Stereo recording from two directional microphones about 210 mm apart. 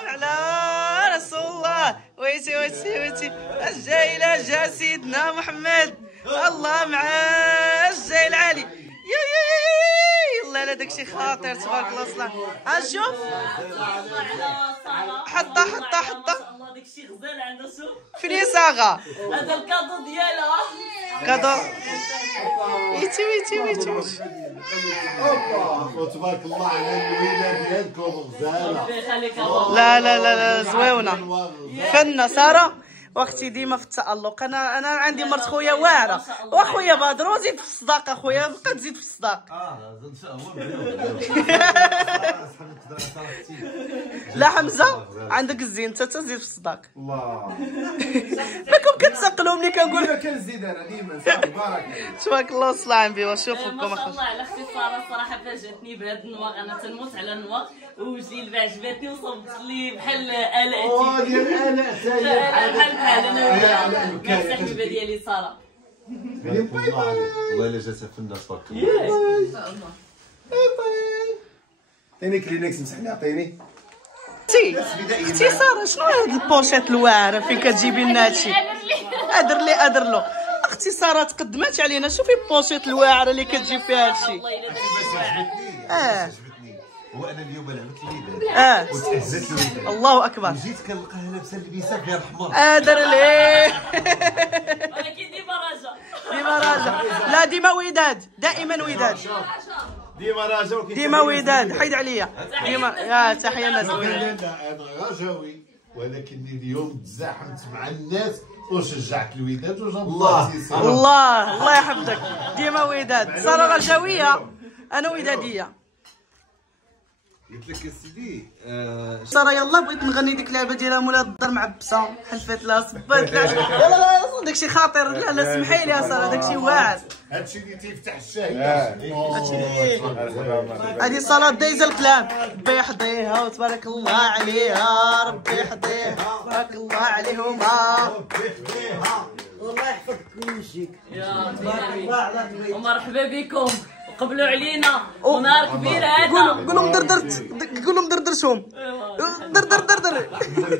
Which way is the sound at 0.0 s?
Centre (ahead or behind).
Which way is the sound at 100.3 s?
Centre (ahead or behind).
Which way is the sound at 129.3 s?
30° right (ahead or behind).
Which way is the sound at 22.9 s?
Centre (ahead or behind).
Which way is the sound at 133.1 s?
5° right (ahead or behind).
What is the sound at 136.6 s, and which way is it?
Speech, 10° right (ahead or behind).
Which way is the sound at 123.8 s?
5° left (ahead or behind).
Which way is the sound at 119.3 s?
15° right (ahead or behind).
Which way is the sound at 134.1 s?
20° right (ahead or behind).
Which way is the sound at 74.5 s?
Centre (ahead or behind).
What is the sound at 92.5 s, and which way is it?
A man's voice, 5° right (ahead or behind).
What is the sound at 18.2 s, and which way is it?
Speech, centre (ahead or behind).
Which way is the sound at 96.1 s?
5° right (ahead or behind).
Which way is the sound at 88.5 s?
10° right (ahead or behind).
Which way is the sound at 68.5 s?
25° right (ahead or behind).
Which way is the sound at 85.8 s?
15° right (ahead or behind).